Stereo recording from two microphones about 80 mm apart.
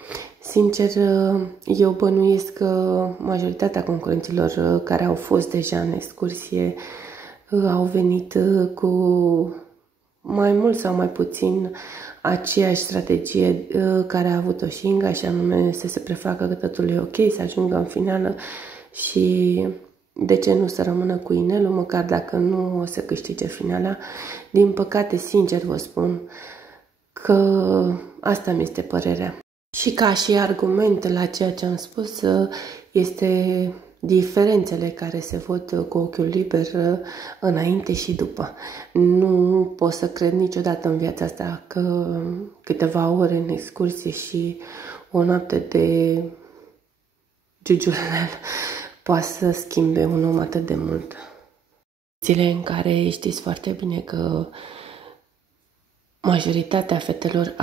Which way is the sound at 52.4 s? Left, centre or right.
Right.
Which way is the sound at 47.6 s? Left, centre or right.
Right.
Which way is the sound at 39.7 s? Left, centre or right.
Right.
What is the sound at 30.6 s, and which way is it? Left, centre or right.
Speech, right.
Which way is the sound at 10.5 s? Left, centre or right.
Right.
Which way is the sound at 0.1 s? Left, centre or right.
Right.